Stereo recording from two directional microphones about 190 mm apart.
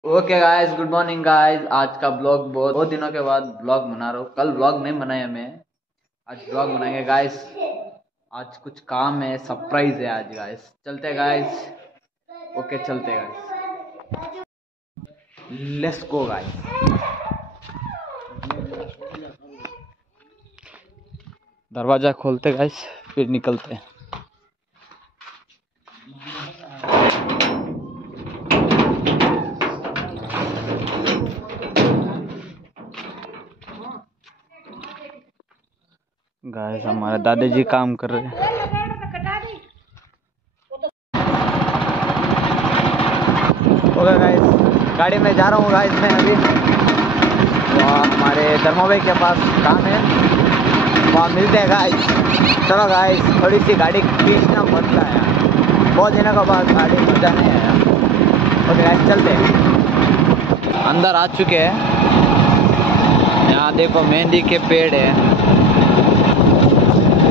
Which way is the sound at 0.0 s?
5° left (ahead or behind).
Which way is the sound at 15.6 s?
5° left (ahead or behind).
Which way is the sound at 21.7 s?
5° left (ahead or behind).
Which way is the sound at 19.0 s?
20° left (ahead or behind).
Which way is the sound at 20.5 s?
5° right (ahead or behind).